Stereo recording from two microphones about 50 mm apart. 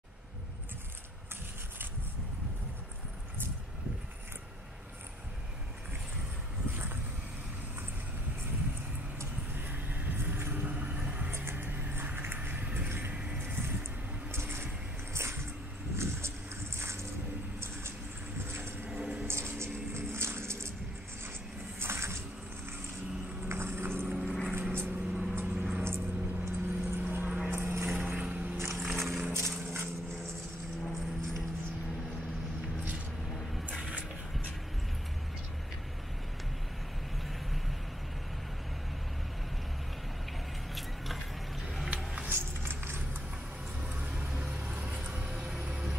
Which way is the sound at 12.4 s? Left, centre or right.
Right.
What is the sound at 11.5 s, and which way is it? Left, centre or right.
Music, right.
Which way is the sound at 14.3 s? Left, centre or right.
Right.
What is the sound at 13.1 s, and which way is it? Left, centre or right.
Vehicle, right.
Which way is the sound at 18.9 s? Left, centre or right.
Right.